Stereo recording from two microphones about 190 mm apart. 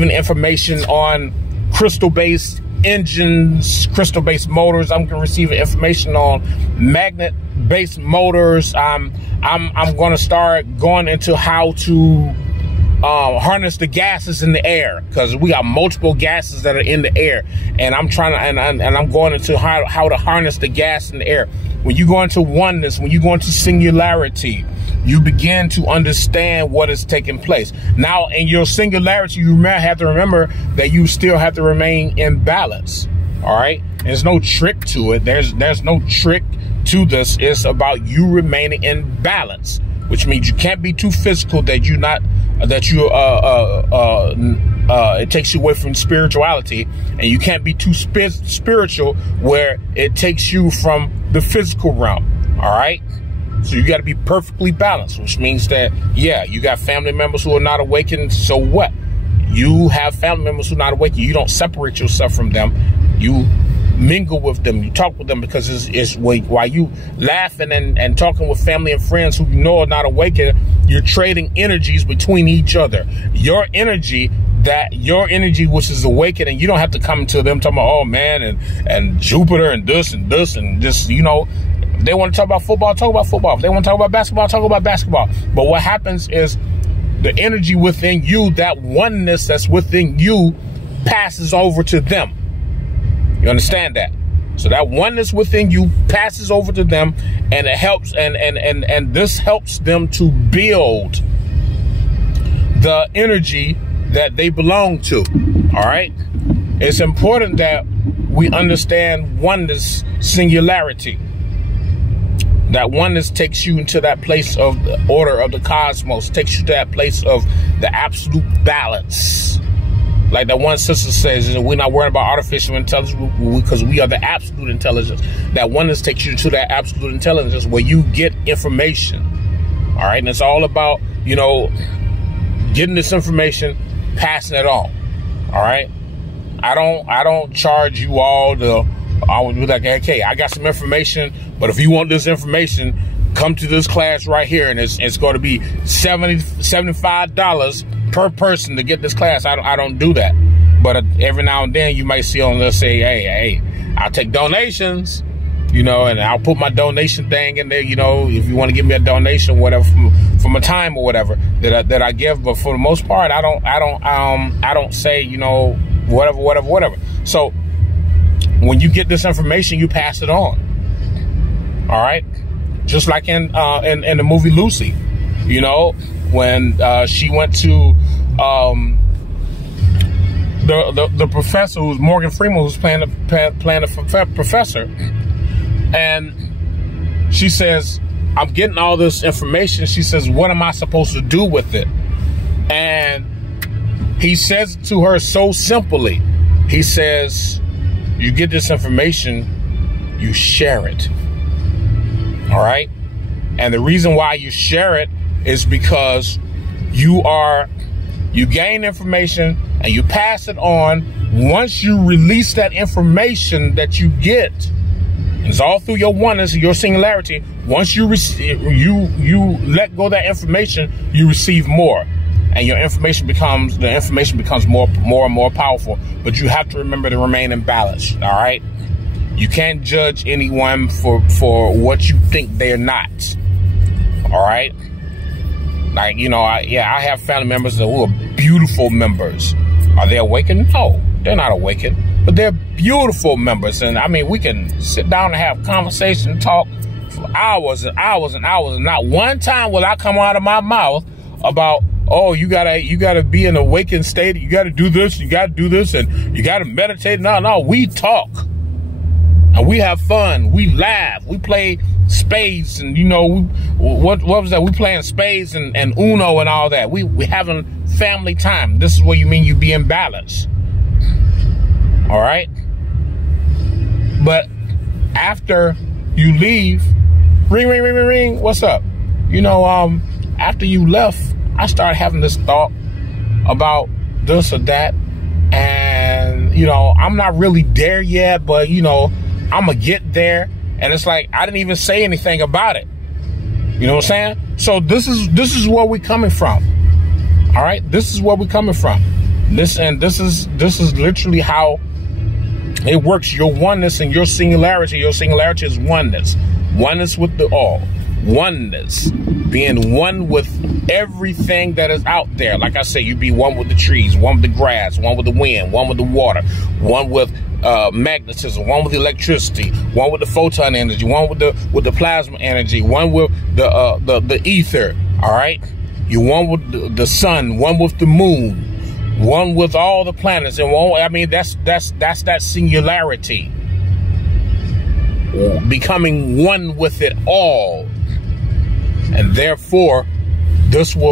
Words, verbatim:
information on crystal-based engines, crystal-based motors. I'm receiving information on magnet-based motors. Um, I'm I'm going to start going into how to uh, harness the gases in the air, because we got multiple gases that are in the air, and I'm trying to and, and, and I'm going into how how to harness the gas in the air. When you go into oneness, when you go into singularity, you begin to understand what is taking place. Now, in your singularity, you have to remember that you still have to remain in balance. All right. There's no trick to it. There's there's no trick to this. It's about you remaining in balance, which means you can't be too physical that you not that you uh uh uh, uh it takes you away from spirituality, and you can't be too sp spiritual where it takes you from the physical realm. All right. So you got to be perfectly balanced, which means that, yeah, you got family members who are not awakened. So what? You have family members who are not awakened. You don't separate yourself from them. You mingle with them. You talk with them, because it's, it's while you laughing and, and talking with family and friends who you know are not awakened, you're trading energies between each other. Your energy, that your energy which is awakened, and you don't have to come to them talking about, oh man, and, and Jupiter and this and this and this, you know. If they want to talk about football, talk about football. If they want to talk about basketball, talk about basketball. But what happens is the energy within you, that oneness that's within you, passes over to them. You understand that? So that oneness within you passes over to them, and it helps, and and and and this helps them to build the energy that they belong to. All right? It's important that we understand oneness, singularity. That oneness takes you into that place of the order of the cosmos, takes you to that place of the absolute balance. Like that one sister says, we're not worried about artificial intelligence because we are the absolute intelligence. That oneness takes you to that absolute intelligence where you get information. All right. And it's all about, you know, getting this information, passing it on. All right. I don't I don't charge you all the I would be like, okay, I got some information, but if you want this information, come to this class right here, and it's, it's going to be seventy, seventy-five dollars per person to get this class. I don't, I don't do that. But every now and then you might see on, let's say, hey, hey, I'll take donations, you know, and I'll put my donation thing in there, you know, if you want to give me a donation, whatever, from, from a time or whatever that I, that I give. But for the most part, I don't, I don't, um, I don't say, you know, whatever, whatever, whatever. So when you get this information, you pass it on. All right. Just like in, uh, in, in the movie Lucy, you know, when, uh, she went to, um, the, the, the professor who's Morgan Freeman, who's playing the, playing the professor, and She says, I'm getting all this information. She says, what am I supposed to do with it? And he says to her so simply, he says, you get this information, you share it. All right. And the reason why you share it is because you are, you gain information and you pass it on. Once you release that information that you get, it's all through your oneness, your singularity. Once you receive, you you let go of that information, you receive more, and your information becomes the information becomes more more and more powerful. But you have to remember to remain in balance. All right, you can't judge anyone for for what you think they're not. All right, like you know, I, yeah, I have family members that who are beautiful members. Are they awakened? No, they're not awakened. But they're beautiful members, and I mean, we can sit down and have conversation, talk for hours and hours and hours, and not one time will I come out of my mouth about, oh, you gotta, you gotta be in an awakened state, you gotta do this, you gotta do this, and you gotta meditate. No, no, we talk, and we have fun, we laugh, we play spades, and you know, we, what what was that? We playing spades and, and Uno and all that. We we having family time. This is what you mean you be in balance. All right. But after you leave, ring, ring, ring, ring, ring. What's up? You know, um, after you left, I started having this thought about this or that. And, you know, I'm not really there yet, but, you know, I'm going to get there. And it's like, I didn't even say anything about it. You know what I'm saying? So this is, this is where we're coming from. All right. This is where we're coming from. This, and this is, this is literally how it works. Your oneness and your singularity. Your singularity is oneness. Oneness with the all. Oneness. Being one with everything that is out there. Like I say, you be one with the trees, one with the grass, one with the wind, one with the water, one with uh, magnetism, one with electricity, one with the photon energy, one with the with the plasma energy, one with the uh, the the ether. All right, you one with the, the sun, one with the moon. One with all the planets, and one, I mean that's that's that's that singularity. Becoming one with it all, and therefore this will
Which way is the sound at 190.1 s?
20° left (ahead or behind).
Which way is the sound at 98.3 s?
10° left (ahead or behind).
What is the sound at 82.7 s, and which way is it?
Speech, 15° left (ahead or behind).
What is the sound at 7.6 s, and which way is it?
Speech, 15° left (ahead or behind).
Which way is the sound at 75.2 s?
15° left (ahead or behind).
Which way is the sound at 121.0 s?
35° left (ahead or behind).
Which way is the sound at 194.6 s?
15° left (ahead or behind).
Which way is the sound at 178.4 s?
10° left (ahead or behind).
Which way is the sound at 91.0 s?
15° left (ahead or behind).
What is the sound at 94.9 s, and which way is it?
Speech, 10° left (ahead or behind).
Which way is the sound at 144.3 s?
25° left (ahead or behind).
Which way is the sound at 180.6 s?
10° left (ahead or behind).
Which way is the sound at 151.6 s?
10° left (ahead or behind).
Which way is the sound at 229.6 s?
15° left (ahead or behind).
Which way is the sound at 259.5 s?
15° left (ahead or behind).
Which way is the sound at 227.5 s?
15° left (ahead or behind).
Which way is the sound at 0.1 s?
15° left (ahead or behind).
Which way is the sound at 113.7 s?
10° left (ahead or behind).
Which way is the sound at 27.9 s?
15° left (ahead or behind).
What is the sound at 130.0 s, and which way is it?
Speech, 15° left (ahead or behind).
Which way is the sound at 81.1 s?
10° left (ahead or behind).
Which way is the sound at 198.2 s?
15° left (ahead or behind).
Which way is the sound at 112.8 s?
10° left (ahead or behind).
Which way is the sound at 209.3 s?
15° left (ahead or behind).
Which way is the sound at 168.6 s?
15° left (ahead or behind).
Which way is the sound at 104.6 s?
15° left (ahead or behind).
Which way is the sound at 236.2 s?
10° left (ahead or behind).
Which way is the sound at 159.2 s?
10° left (ahead or behind).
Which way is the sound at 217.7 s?
20° left (ahead or behind).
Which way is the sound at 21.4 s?
15° left (ahead or behind).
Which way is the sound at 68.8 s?
15° left (ahead or behind).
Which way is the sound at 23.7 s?
10° left (ahead or behind).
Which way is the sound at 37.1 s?
15° left (ahead or behind).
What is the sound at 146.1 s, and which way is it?
Speech, 15° left (ahead or behind).